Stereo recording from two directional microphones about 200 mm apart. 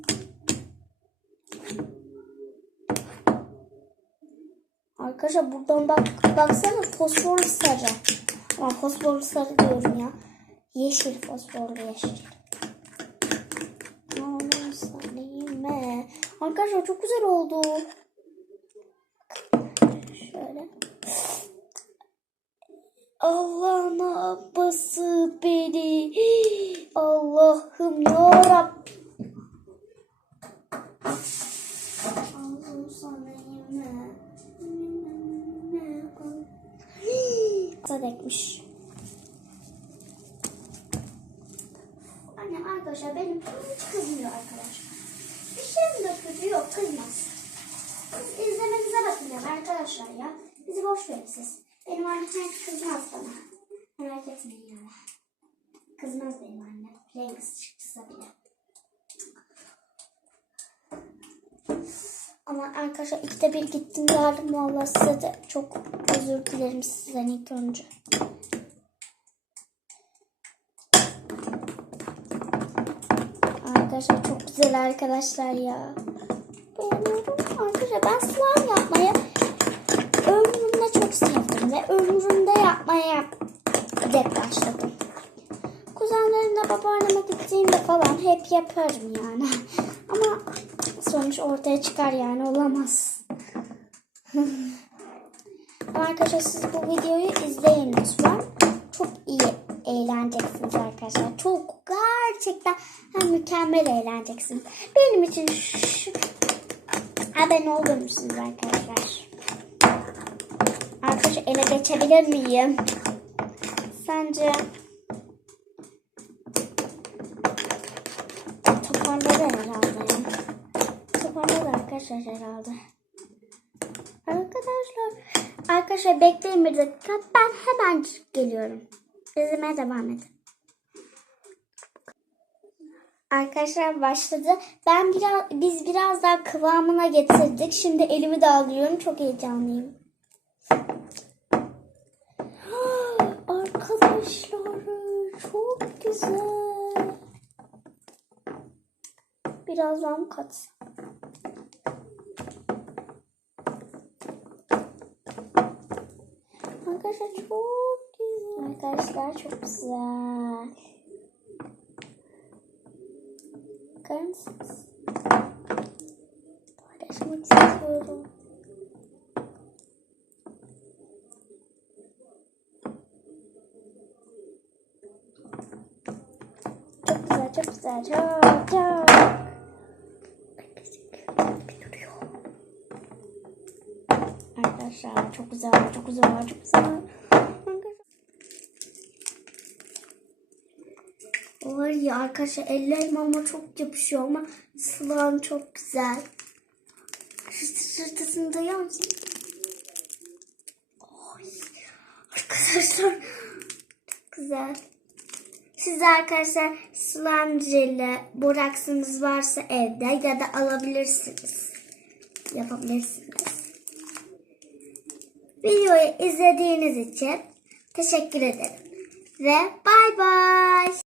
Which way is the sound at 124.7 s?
10° right (ahead or behind).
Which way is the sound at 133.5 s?
Centre (ahead or behind).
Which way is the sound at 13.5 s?
Centre (ahead or behind).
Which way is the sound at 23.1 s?
10° right (ahead or behind).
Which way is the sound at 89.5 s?
Centre (ahead or behind).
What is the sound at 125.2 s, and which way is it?
Speech, 10° left (ahead or behind).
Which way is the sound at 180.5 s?
10° left (ahead or behind).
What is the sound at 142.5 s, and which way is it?
Gasp, 10° left (ahead or behind).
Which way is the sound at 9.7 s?
10° left (ahead or behind).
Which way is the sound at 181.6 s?
5° left (ahead or behind).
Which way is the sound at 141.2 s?
5° left (ahead or behind).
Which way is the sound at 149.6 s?
10° left (ahead or behind).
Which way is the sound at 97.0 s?
20° left (ahead or behind).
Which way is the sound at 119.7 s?
5° left (ahead or behind).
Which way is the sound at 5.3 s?
15° left (ahead or behind).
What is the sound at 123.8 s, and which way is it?
Typing, centre (ahead or behind).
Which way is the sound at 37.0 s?
10° left (ahead or behind).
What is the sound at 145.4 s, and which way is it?
A child's voice, 5° right (ahead or behind).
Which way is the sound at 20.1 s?
10° left (ahead or behind).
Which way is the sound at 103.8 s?
10° left (ahead or behind).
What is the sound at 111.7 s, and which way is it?
Speech, 5° left (ahead or behind).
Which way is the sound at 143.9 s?
10° right (ahead or behind).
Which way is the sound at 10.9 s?
Centre (ahead or behind).